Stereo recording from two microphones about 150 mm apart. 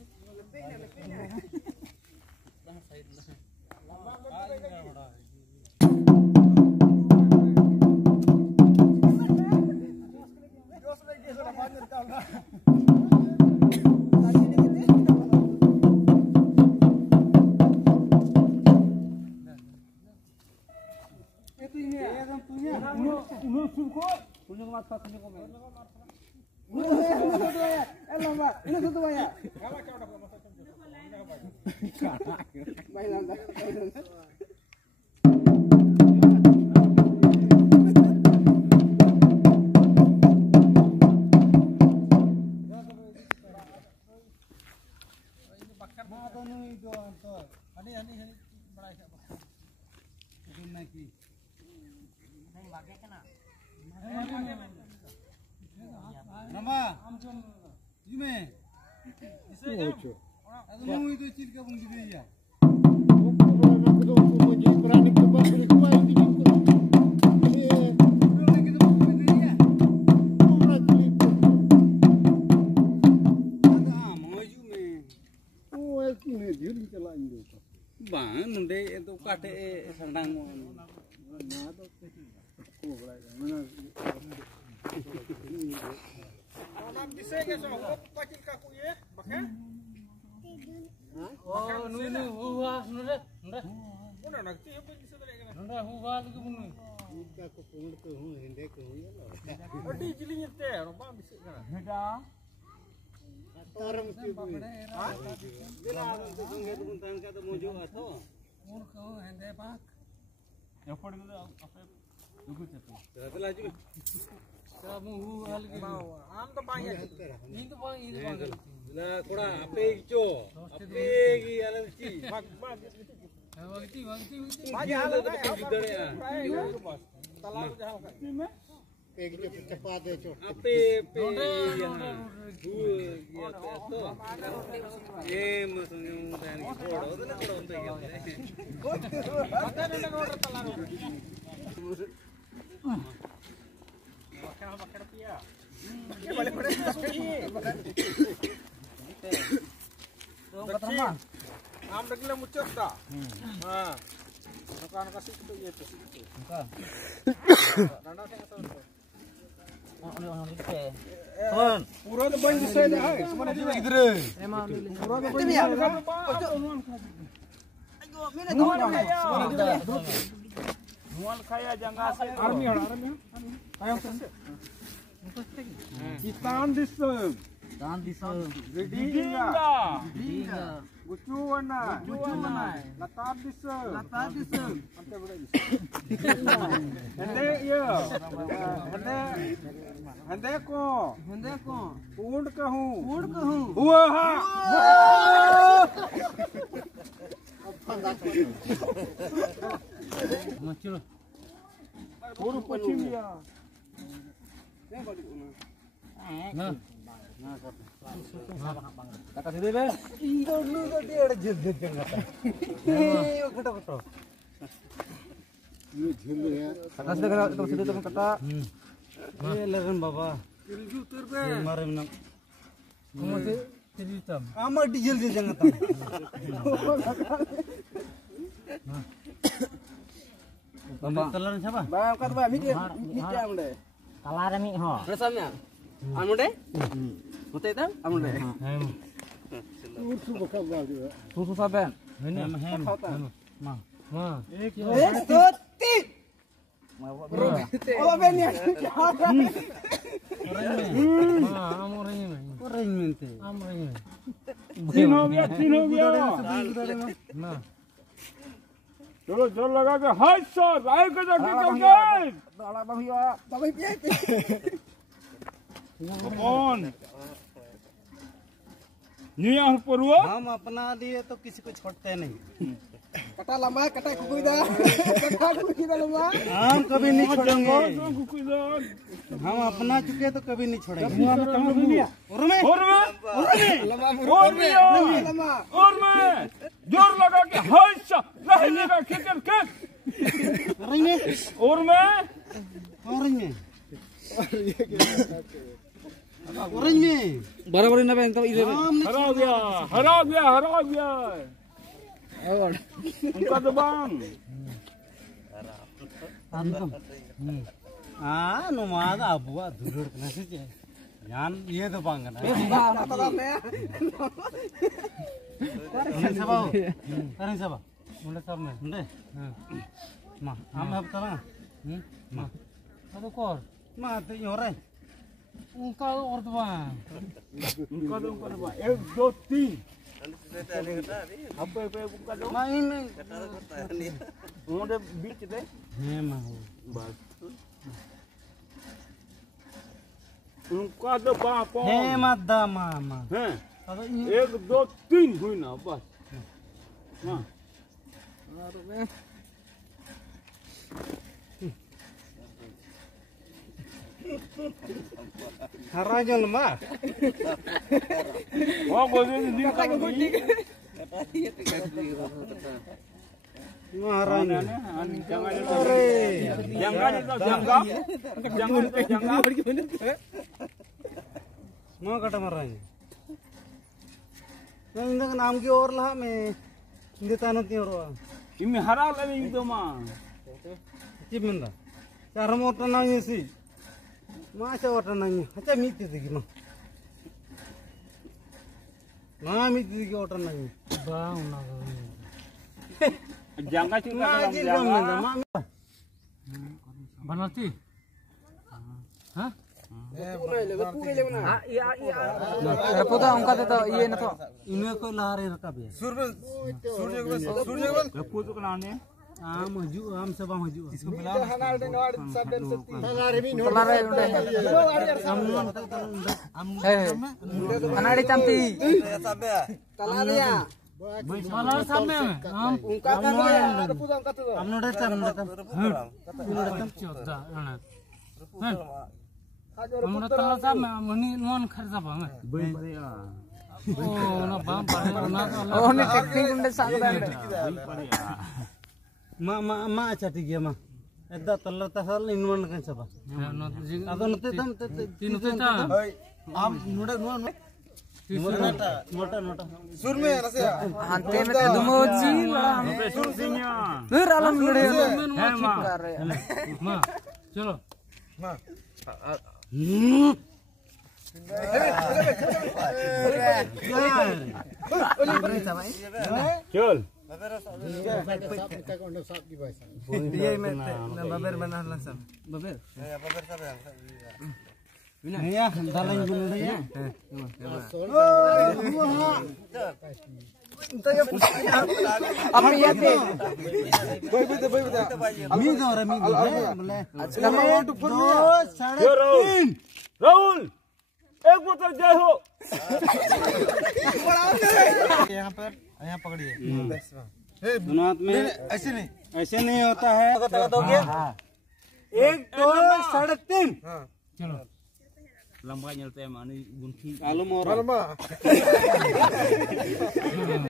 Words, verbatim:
lebih ya lebih ya. Dah side dah. Lama betul. Jos lagi sudah banyak kau. Uno suko, punya mat pas punya komen. Uno satu ya, eh lomba, uno satu ya. Kalah kau dapat masa macam tu. Kalah. Mainan dah. Ini bakar. Nah, tu ni itu antor. Ani ani ani balik apa? Itu lagi. Lagi kena. Nama? Jume. Itu. Ada mau itu ciri kamu di dia. Aku tu aku pergi perani kubah beri kubah ini di kubah. Ini. Belum lagi tu kubah di dia. Kubah di. Ada mau jume. Oh, ini dia ni jalan itu. Bang, nanti itu kate sandang mau. Nah, tu. Orang bisa ke soal kecil kaku ya, bakal? Oh, nu nu, huwa, nunda, nunda. Mana nak tiap pun bisa terus kan? Nunda, huwa tu kemana? Kita aku pun tu, hu, hende aku ya lah. Adi jelinya teh, orang bisa kan? Heda. Taram tiap. Ah? Bila tu sungai tu puntan kata mojo atau? Mur kau hende pak. Apa itu apa? Lugu cakap. Terus lagi. Kamu hal ini. Am tu banyak. Ini tu banyak ini banyak. Lah, korang apa itu? Apa ini alam si? Bag bag. Bag itu bag itu. Banyak hal tu kita ya. Talang jauh kan. Pegi itu cepat itu. Apa pegi? Dua. Eh, maksudnya mungkin kodoh tu nak kodoh tu ya. Mata ni nak kodoh talang. Bakar bakar pia. Ini balik pada sini. Dong ketemu. Am regla muncul dah. Ha. Nak kasih itu ya tu. Bukan. Nana saya tahu. Oh, ni orang ni. Kan. Pura tu banyak saya dah. Semua ni gidre. Emang pura tu banyak. Ayo, mina tu mana? Semua dah. Mual kaya jangan asal. Army orang, army. Ayam sese. Kita disem. Tan disem. Dingga. Dingga. Gucuana. Gucuana. Latar disem. Latar disem. Ante boleh disem. Ante ya. Ante. Ante ko. Ante ko. Pund kahun. Pund kahun. Wah. Macam. Puru pacim dia. Nah. Nah, kata sini be. Indo nu dia ada jejak kata. Eh, kata betul. Ini jelu ya. Kata sini kata sini teman kata. Eh, lekan bapa. Jelu terbe. Mari menang. Kamu sih cerita. Ama dijel jejak kata. Bang telan siapa? Bang kat bang mid mid am deh. Kalar mi ho. Rasanya. Anu deh? Betul tak? Anu deh. Hem. Susu bakal juga. Susu saben. Ini hem. Ma. Ma. Ek dua tiga. Oh ben ya. Ma, amornya. Koreng mente. Amornya. Sino biar, sino biar. Ma. चलो जोर लगा के हाथ shot आए के जाके कौन डाला भैया तभी पिए कौन निया परुआ हम अपना दिए तो किसी को छोड़ते नहीं। कटा लंबा कटा कुकुइदा कटा कुकुइदा लंबा हम कभी नहीं छोड़ेंगे। हम अपना चुके तो कभी नहीं छोड़ेंगे। और में और में और में और में जोर लगा के हर्षा रहने का खेचर खेच और में और में और में बराबर ना बैंक तो हरा गया हरा गया हरा गया और उनका जबान आ नमाज अबुआ दुरुड़ कना से जान ये तो बांग ना करे सब करे सब मुंडे सब में मुंडे मा हम अब तला मा अदो कोर मा ते योरे उनका और तो उनका तो उनका एक दो तीन अब पे उनका दो नहीं नहीं मुंडे बीच दे है मा बस उनका तो बाप है मद्दा मामा हैं एक दो तीन हुई ना बस हां अरे हरा जल मा वो गोदे दिन का गुटी महारानी अरे जंगा तो जंगा जंगा तो जंगा मां कटा महारानी नंदन नाम की और ला में देता नती और इमे हरा ले तो मां चिमंदा चार मोटा ना सी मां चावटा ना अच्छा मीती थी मां मां मीती की ओटा ना बा उना जंगा चुका जंगा बनती हां ए पुले पुले बना हां या या पता उनका तो ये न तो इनमें कोई लहरे रका बे सूर्य सूर्य के सूर्य के को तो लाने आम हजू आम सब हजू इसको मिला हनाडे नोड सब दिन सती हनाडे भी नोड हनाडे चमती तला दिया मालार सामने हम उनका का यार पूजा उनका तो हम नोडे चम नोडे चोदा अना हैं हम तला सामने मनी नोन खर्चा बा बया ओ ना बाम पारे ना ओने टेक्निक उंडे सागदा मा मा मा चाटी गया मा एदा तल्ला तसल इनवन कन सब अदो नते तम तीन ते ता आप नोडे नोन मोटा मोटा मोटा सुर में रसे हांते में दमोजी लड़ा सुर सिंया फिर आलम लड़े है मां मां चलो मां चल ये में बबर बना सब बबर बबर सब नहीं या दालन गुन रही है अब ये पे कोई भी कोई भी मी दो रे मी बोले अच्छा मैं टू दो साढ़े तीन राहुल एक बोतल जय हो यहाँ पर यहाँ पकड़िए दोनों हाथ में ऐसे नहीं ऐसे नहीं होता है एक दो साढ़े तीन चलो लंबा चलते हैं मानी गुंठी आलू मोर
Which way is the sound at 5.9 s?
20° left (ahead or behind).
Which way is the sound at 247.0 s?
25° right (ahead or behind).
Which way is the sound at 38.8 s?
25° left (ahead or behind).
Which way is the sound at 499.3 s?
50° left (ahead or behind).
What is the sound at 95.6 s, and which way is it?
A man's voice, 10° left (ahead or behind).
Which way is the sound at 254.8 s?
35° right (ahead or behind).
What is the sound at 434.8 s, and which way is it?
A man's voice, 20° left (ahead or behind).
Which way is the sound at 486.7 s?
25° left (ahead or behind).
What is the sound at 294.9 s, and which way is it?
A man's voice, 65° right (ahead or behind).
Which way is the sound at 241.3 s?
20° right (ahead or behind).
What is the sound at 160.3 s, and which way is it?
Speech, 10° left (ahead or behind).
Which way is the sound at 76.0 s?
30° left (ahead or behind).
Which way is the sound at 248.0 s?
20° left (ahead or behind).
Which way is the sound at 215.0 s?
5° left (ahead or behind).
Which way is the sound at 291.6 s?
50° right (ahead or behind).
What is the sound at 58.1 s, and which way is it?
A man's voice, 75° left (ahead or behind).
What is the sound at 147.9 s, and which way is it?
Cough, 90° left.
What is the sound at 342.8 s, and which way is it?
Speech, 25° left (ahead or behind).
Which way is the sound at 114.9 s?
20° right (ahead or behind).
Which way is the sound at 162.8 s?
25° left (ahead or behind).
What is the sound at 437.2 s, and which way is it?
Speech, 10° left (ahead or behind).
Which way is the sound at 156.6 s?
15° left (ahead or behind).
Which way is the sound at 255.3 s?
35° right (ahead or behind).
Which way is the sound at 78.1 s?
90° left.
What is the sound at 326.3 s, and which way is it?
Speech, 10° right (ahead or behind).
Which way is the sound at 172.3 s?
40° left (ahead or behind).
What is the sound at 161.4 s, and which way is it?
Speech, 20° left (ahead or behind).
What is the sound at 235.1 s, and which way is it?
Speech, centre (ahead or behind).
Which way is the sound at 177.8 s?
Centre (ahead or behind).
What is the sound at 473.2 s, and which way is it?
Speech, 50° left (ahead or behind).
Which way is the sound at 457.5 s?
30° right (ahead or behind).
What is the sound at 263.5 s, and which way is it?
Speech, 35° left (ahead or behind).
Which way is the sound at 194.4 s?
5° left (ahead or behind).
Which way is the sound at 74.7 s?
75° left (ahead or behind).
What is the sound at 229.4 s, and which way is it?
Cough, 80° right.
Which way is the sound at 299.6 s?
50° right (ahead or behind).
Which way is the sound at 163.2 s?
5° left (ahead or behind).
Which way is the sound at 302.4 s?
70° right (ahead or behind).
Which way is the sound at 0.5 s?
70° left (ahead or behind).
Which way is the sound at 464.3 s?
10° left (ahead or behind).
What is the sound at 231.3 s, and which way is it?
Speech, 10° left (ahead or behind).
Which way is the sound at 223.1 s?
15° right (ahead or behind).